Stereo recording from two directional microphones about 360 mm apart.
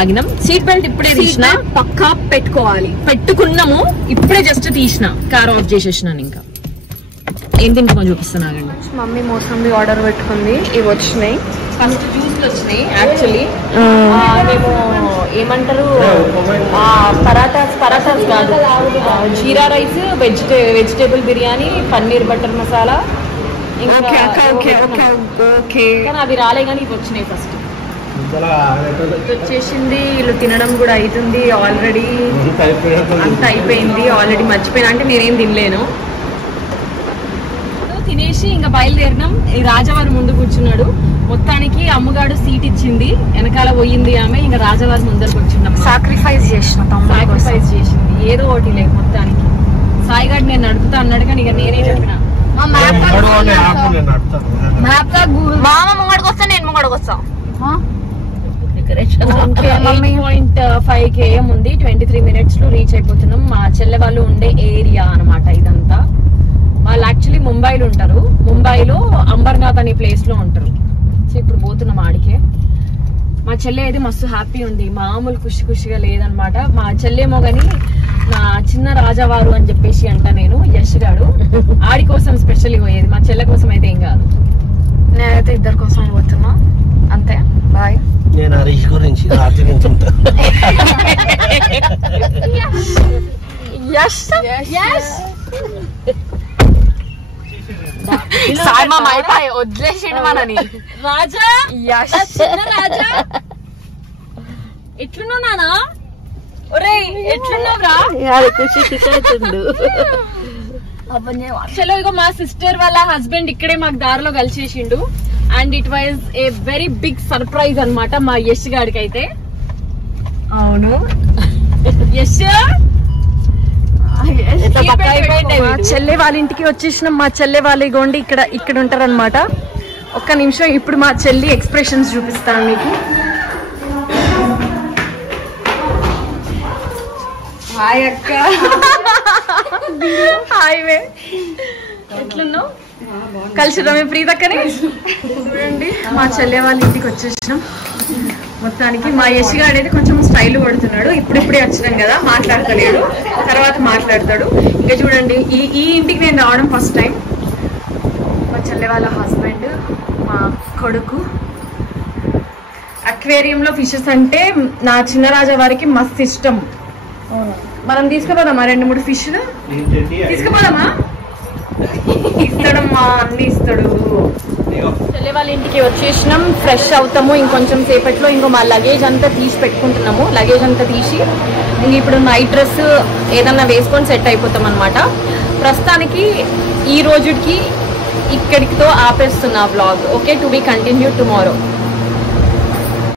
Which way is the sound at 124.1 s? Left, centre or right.
Centre.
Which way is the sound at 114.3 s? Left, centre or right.
Centre.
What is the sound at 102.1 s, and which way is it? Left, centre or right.
Speech, centre.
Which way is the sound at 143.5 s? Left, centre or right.
Centre.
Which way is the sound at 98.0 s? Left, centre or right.
Centre.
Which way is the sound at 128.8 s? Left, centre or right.
Centre.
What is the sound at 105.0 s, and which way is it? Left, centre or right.
Speech, centre.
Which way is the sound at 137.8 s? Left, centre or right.
Centre.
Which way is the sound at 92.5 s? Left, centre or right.
Centre.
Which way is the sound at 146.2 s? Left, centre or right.
Centre.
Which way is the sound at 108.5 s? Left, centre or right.
Centre.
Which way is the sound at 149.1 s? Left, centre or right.
Centre.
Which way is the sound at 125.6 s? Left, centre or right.
Centre.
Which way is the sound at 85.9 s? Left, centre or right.
Centre.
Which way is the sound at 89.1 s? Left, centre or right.
Centre.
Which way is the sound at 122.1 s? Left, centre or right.
Centre.